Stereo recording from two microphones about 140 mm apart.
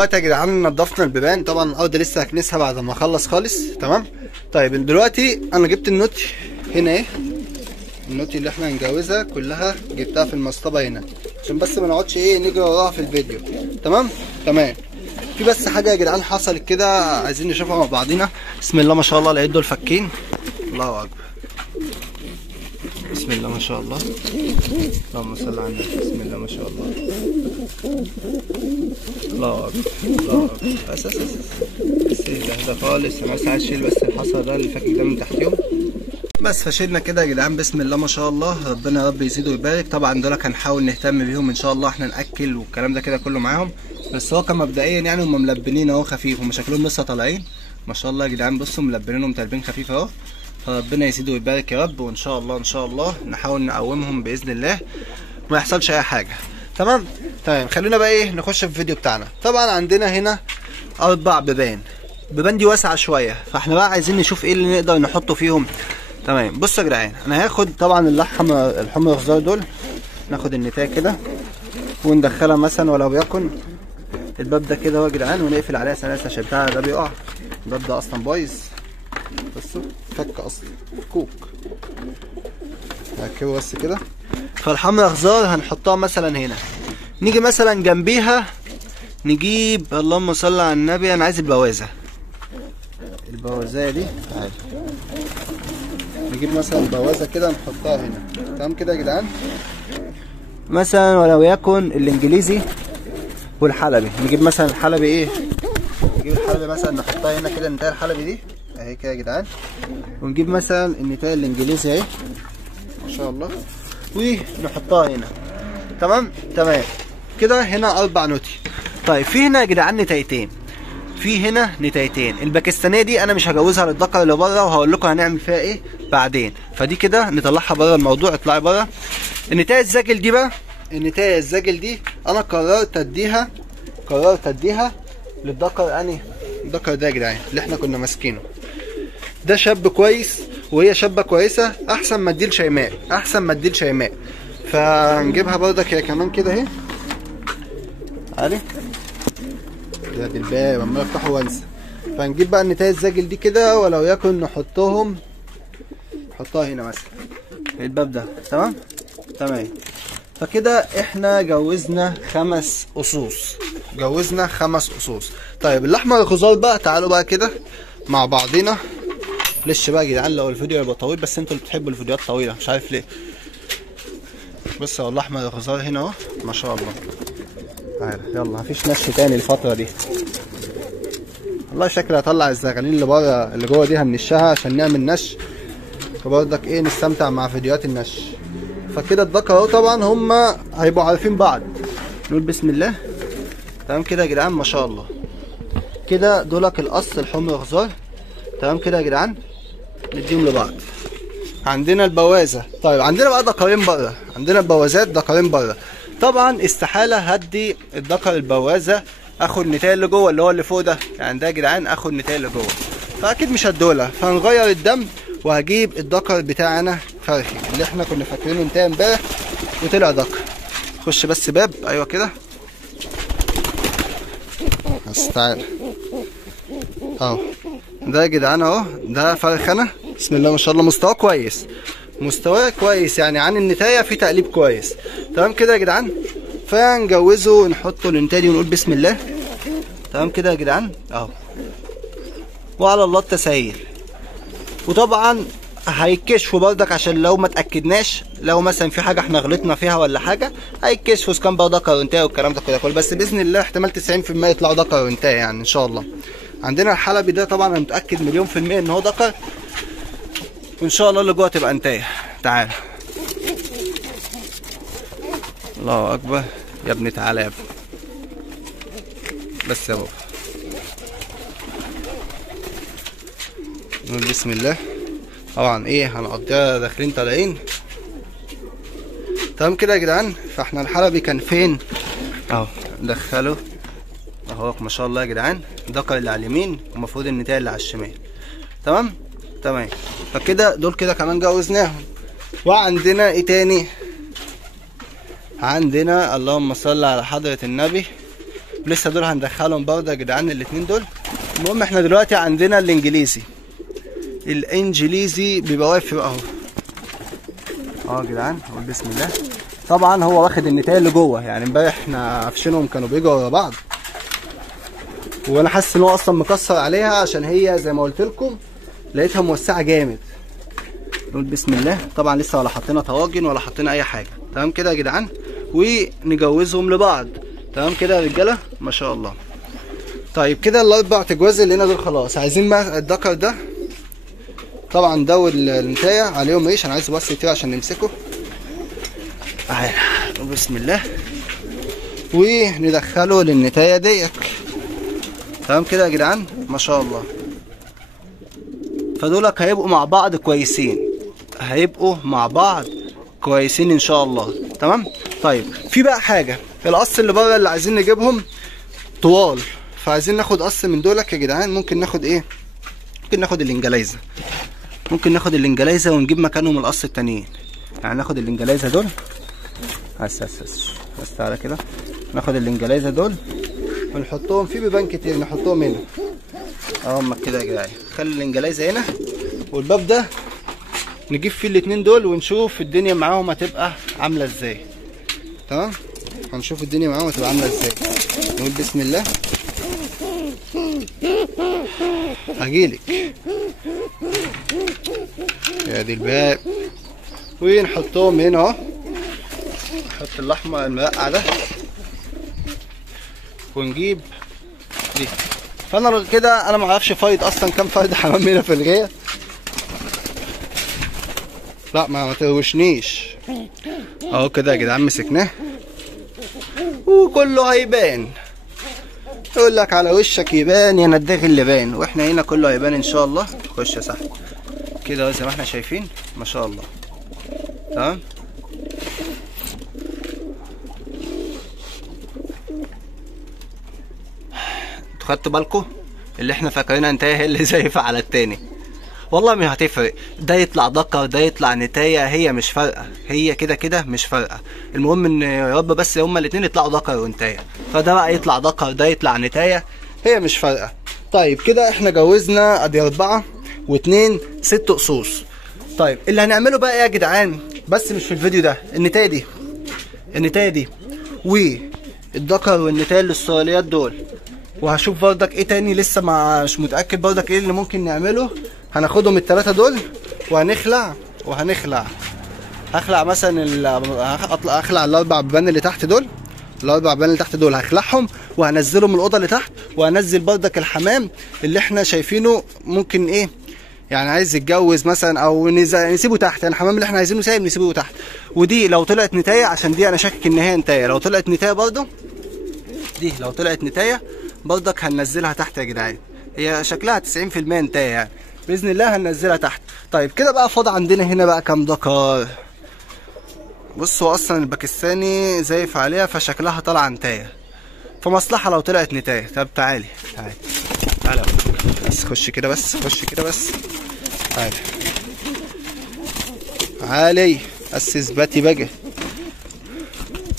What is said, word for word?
دلوقتي يا جدعان نضفنا البيبان طبعا. الارض لسه هكنسها بعد ما اخلص خالص. تمام. طيب دلوقتي انا جبت النوتي هنا اهي، النوتي اللي احنا هنجوزها كلها جبتها في المصطبه هنا عشان بس ما نقعدش ايه نجري وراها في الفيديو. تمام تمام. في بس حاجه يا جدعان حصلت كده عايزين نشوفها مع بعضينا. بسم الله ما شاء الله، لقيت دول فكين. الله اكبر. بسم الله ما شاء الله، اللهم صل على النبي. بسم الله ما شاء الله، الله اكبر الله اكبر. بس بس بس اهدى خالص. انا بس عايز اشيل بس الحصى ده اللي فاكك ده من تحتيهم بس. فشيلنا كده يا جدعان. بسم الله ما شاء الله، ربنا يا رب يزيد ويبارك. طبعا دول هنحاول نهتم بيهم ان شاء الله، احنا ناكل والكلام ده كده كله معاهم. بس هو كان مبدئيا يعني هم ملبنين اهو خفيف، هم شكلهم لسه طالعين ما شاء الله يا جدعان. بصوا ملبنينهم تلبين خفيف اهو. فربنا يزيد ويبارك يا رب، وان شاء الله ان شاء الله نحاول نقومهم باذن الله وما يحصلش اي حاجه. تمام تمام. خلينا بقى ايه نخش في الفيديو بتاعنا. طبعا عندنا هنا اربع بيبان، البيبان دي واسعه شويه، فاحنا بقى عايزين نشوف ايه اللي نقدر نحطه فيهم. تمام. بصوا يا جدعان، انا هاخد طبعا اللحم الحمر الخضار دول، ناخد النتايه كده وندخلها مثلا ولو يكن الباب ده كده اهو يا جدعان، ونقفل عليها سلاسل عشان بتاع ده بيقع. الباب ده اصلا بايظ، بصوا فك اصلا كوك. هركبه بس كده. فالحمرا خضار هنحطها مثلا هنا، نيجي مثلا جنبيها نجيب اللهم صل على النبي. انا عايز البوازه، البوازه دي تعالى نجيب مثلا بوازه كده نحطها هنا. تمام كده يا جدعان. مثلا ولو يكن الانجليزي والحلبي، نجيب مثلا الحلبي ايه، نجيب الحلبي مثلا نحطها هنا كده، النتايه الحلبي دي اهي كده يا جدعان. ونجيب مثلا النتايه الانجليزي اهي ما شاء الله ونحطها هنا. تمام تمام كده. هنا اربع نوتي. طيب في هنا يا جدعان نتايتين، في هنا نتايتين. الباكستانيه دي انا مش هجوزها للذكر اللي بره، وهقول لكم هنعمل فيها ايه بعدين. فدي كده نطلعها بره الموضوع، اطلعي بره. النتايه الزاجل دي بقى، النتايه الزاجل دي انا قررت اديها قررت اديها للذكر. انهي الذكر ده يا جدعان اللي احنا كنا ماسكينه ده شاب كويس وهي شابه كويسه، احسن ما اديه لشيماء، احسن ما اديه لشيماء. فنجيبها بردك هي كمان كده اهي. عارف يا دي الباب عمال افتحه وانسى. فنجيب بقى النتايه الزاجل دي كده ولو يكن نحطهم، نحطها هنا مثلا في الباب ده. تمام تمام. فكده احنا جوزنا خمس قصوص، جوزنا خمس قصوص. طيب اللحمه الخضار بقى تعالوا بقى كده مع بعضينا. معلش بقى يا جدعان لو الفيديو هيبقى طويل، بس انتوا اللي بتحبوا الفيديوهات طويله مش عارف ليه. بص اهو اللحمه الخضار هنا اهو ما شاء الله. تعالى يلا، مفيش نش تاني الفتره دي. والله شكلي هطلع الزغالين اللي بره اللي جوه دي هنشها عشان نعمل نش، فبرضك ايه نستمتع مع فيديوهات النش. فكده الذكر اهو طبعا هما هيبقوا عارفين بعض. نقول بسم الله. تمام كده يا جدعان ما شاء الله. كده دولك القص الحمر خضار. تمام كده يا جدعان. نديهم لبعض. عندنا البوازه. طيب عندنا بقى ذكرين بره، عندنا بوازات ذكرين بره. طبعا استحاله هدي الذكر البوازه اخد النتايه اللي جوه اللي هو اللي فوق ده، يعني ده يا جدعان اخد النتايه اللي جوه، فاكيد مش هدولها. فهنغير الدم وهجيب الذكر بتاعنا فرخي اللي احنا كنا فاكرينه انتهى امبارح وطلع ذكر. خش بس باب، ايوه كده بس. تعالى اهو ده يا جدعان اهو، ده فرخنه بسم الله ما شاء الله. مستواه كويس، مستواه كويس يعني عن النتايه في تقليب كويس. تمام كده يا جدعان. فنجوزه ونحطه النتايه دي ونقول بسم الله. تمام كده يا جدعان اهو، وعلى الله التسهيل. وطبعا هيتكشفوا بردك عشان لو ما اتاكدناش، لو مثلا في حاجه احنا غلطنا فيها ولا حاجه هيتكشفوا اذا كان بقى ذكر وانتهى والكلام ده كله. بس باذن الله احتمال تسعين في المية يطلعوا ذكر وانتهى يعني ان شاء الله. عندنا الحلبي ده طبعا انا متاكد مليون في المية ان هو ذكر، وان شاء الله اللي جوه تبقى انتهى. تعالى الله اكبر يا ابني، تعالى يا ابني. بس يا بابا. نقول بسم الله. طبعا ايه هنقضيها داخلين طالعين. تمام كده يا جدعان. فاحنا الحلبي كان فين اهو، ندخله اهو ما شاء الله يا جدعان. دقل اللي على اليمين ومفروض النتايه اللي على الشمال. تمام تمام. فكده دول كده كمان جوزناهم. وعندنا ايه تاني؟ عندنا اللهم صل على حضرة النبي، لسه دول هندخلهم برضه يا جدعان الاتنين دول. المهم احنا دلوقتي عندنا الانجليزي. الانجليزي بيبقى واقف اهو اهو يا جدعان. نقول بسم الله. طبعا هو واخد النتايه اللي جوه، يعني امبارح احنا عفشينهم كانوا بيجوا ورا بعض، وانا حاسس ان هو اصلا مكسر عليها عشان هي زي ما قلت لكم لقيتها موسعه جامد. نقول بسم الله. طبعا لسه ولا حطينا طواجن ولا حطينا اي حاجه. تمام كده يا جدعان. ونجوزهم لبعض. تمام كده يا رجاله ما شاء الله. طيب كده الاربع تجواز اللي هنا دول خلاص. عايزين بقى الدكر ده طبعا دور النتايه عليهم ريش. انا عايز بس كتير عشان نمسكه. اهي بسم الله. وندخله للنتايه ديت. تمام كده يا جدعان ما شاء الله. فدولك هيبقوا مع بعض كويسين، هيبقوا مع بعض كويسين ان شاء الله. تمام. طيب في بقى حاجه، القص اللي بره اللي عايزين نجيبهم طوال، فعايزين ناخد قص من دولك يا جدعان. ممكن ناخد ايه؟ ممكن ناخد الانجلايزه. ممكن ناخد الانجلايزه ونجيب مكانهم القص التانيين. يعني ناخد الانجلايزه دول بس بس بس بس تعالى كده. ناخد الانجلايزه دول ونحطهم في بيبان كتير، نحطهم هنا اهم كده يا جدعان. خلي الانجلايزه هنا، والباب ده نجيب فيه الاتنين دول ونشوف الدنيا معاهم هتبقى عامله ازاي. تمام. هنشوف الدنيا معاهم هتبقى عامله ازاي. نقول بسم الله. هجيلك يا دي الباب. ونحطهم هنا اهو. نحط الاحمر المرقع ده ونجيب دي. فانا كده انا معرفش فايض اصلا كام فايض حمام هنا في الغيه. لا ما ما تروشنيش اهو كده يا جدعان. مسكناه وكله هيبان. يقول لك على وشك يبان يا نداغ اللي بان، واحنا هنا كله هيبان ان شاء الله. خش يا صاحبي كده زي ما احنا شايفين ما شاء الله. تمام. خدتوا بالكم اللي احنا فاكرينها نتايه هي اللي زايفه على التاني؟ والله مش هتفرق، ده يطلع دكر ده يطلع نتايه، هي مش فارقه، هي كده كده مش فارقه. المهم ان يا رب بس هما الاتنين يطلعوا دكر ونتايه، فده بقى يطلع دكر ده يطلع نتايه، هي مش فارقه. طيب كده احنا جوزنا ادي اربعه واتنين ست قصوص. طيب اللي هنعمله بقى ايه يا جدعان؟ بس مش في الفيديو ده، النتايه دي النتايه دي والدكر والنتايه الاستراليات دول، وهشوف برضك ايه تاني لسه مش متاكد برضك ايه اللي ممكن نعمله. هناخدهم الثلاثه دول وهنخلع وهنخلع هخلع مثلا اطلع اخلع الاربع بيبان اللي تحت دول، الاربع بيبان اللي تحت دول هخلعهم وهنزلهم الاوضه اللي تحت، وهنزل برضك الحمام اللي احنا شايفينه ممكن ايه يعني عايز يتجوز مثلا او نسيبه تحت. يعني الحمام اللي احنا عايزينه سايب نسيبه تحت. ودي لو طلعت نتايه، عشان دي انا شاكك ان هي نتايه، لو طلعت نتايه برضه دي لو طلعت نتايه برضك هننزلها تحت يا جدعان. هي شكلها تسعين في المية نتايه يعني، باذن الله هننزلها تحت. طيب كده بقى فاضي عندنا هنا بقى كام دكر. بصوا اصلا الباكستاني زايف عليها فشكلها طالعه نتايه، فمصلحه لو طلعت نتايه. طب تعالي تعالي تعالى بس خش كده بس خش كده بس تعالي تعالي بس اثبتي بقى.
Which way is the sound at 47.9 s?
30° right (ahead or behind).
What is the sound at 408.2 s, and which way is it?
Speech, 10° left (ahead or behind).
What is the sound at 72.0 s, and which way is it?
Speech, 5° left (ahead or behind).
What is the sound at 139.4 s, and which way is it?
Speech, 10° left (ahead or behind).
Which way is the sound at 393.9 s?
10° left (ahead or behind).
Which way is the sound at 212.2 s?
10° right (ahead or behind).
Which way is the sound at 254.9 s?
25° left (ahead or behind).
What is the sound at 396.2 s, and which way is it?
Speech, 10° left (ahead or behind).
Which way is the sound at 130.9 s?
Centre (ahead or behind).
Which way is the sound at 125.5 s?
30° left (ahead or behind).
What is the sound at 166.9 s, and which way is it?
A man's voice, 30° left (ahead or behind).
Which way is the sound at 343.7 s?
50° left (ahead or behind).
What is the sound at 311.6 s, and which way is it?
Speech, centre (ahead or behind).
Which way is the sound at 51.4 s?
15° right (ahead or behind).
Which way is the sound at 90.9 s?
15° left (ahead or behind).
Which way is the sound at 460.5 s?
15° right (ahead or behind).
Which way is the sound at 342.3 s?
30° left (ahead or behind).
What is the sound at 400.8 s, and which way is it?
Speech, 15° left (ahead or behind).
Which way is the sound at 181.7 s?
15° left (ahead or behind).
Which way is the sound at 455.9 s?
15° right (ahead or behind).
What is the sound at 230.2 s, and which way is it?
Speech, 65° left (ahead or behind).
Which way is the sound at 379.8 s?
55° left (ahead or behind).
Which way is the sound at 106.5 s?
Centre (ahead or behind).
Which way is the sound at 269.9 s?
40° right (ahead or behind).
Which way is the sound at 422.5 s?
25° left (ahead or behind).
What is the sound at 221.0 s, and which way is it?
Speech, 35° left (ahead or behind).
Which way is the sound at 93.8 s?
30° right (ahead or behind).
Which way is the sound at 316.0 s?
15° right (ahead or behind).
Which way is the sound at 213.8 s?
15° left (ahead or behind).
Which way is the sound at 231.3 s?
10° left (ahead or behind).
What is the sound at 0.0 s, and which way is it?
Speech, centre (ahead or behind).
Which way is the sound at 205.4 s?
20° left (ahead or behind).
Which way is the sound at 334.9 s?
25° left (ahead or behind).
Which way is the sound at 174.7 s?
Centre (ahead or behind).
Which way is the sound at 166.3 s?
55° left (ahead or behind).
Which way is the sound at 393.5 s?
25° left (ahead or behind).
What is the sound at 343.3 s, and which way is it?
Speech, 35° left (ahead or behind).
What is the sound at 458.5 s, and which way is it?
Speech, 20° left (ahead or behind).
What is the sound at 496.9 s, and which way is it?
Speech, 10° left (ahead or behind).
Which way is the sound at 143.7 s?
20° left (ahead or behind).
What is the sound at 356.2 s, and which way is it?
Speech, 25° left (ahead or behind).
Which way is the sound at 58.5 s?
25° left (ahead or behind).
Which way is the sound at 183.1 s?
Centre (ahead or behind).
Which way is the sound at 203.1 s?
15° left (ahead or behind).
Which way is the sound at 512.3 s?
20° left (ahead or behind).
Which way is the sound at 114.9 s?
5° right (ahead or behind).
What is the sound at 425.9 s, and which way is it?
Speech, 10° left (ahead or behind).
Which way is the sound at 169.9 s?
25° right (ahead or behind).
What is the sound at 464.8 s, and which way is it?
Speech, 20° left (ahead or behind).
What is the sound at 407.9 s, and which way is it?
Speech, 25° left (ahead or behind).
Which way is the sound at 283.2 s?
15° left (ahead or behind).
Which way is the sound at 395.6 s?
20° left (ahead or behind).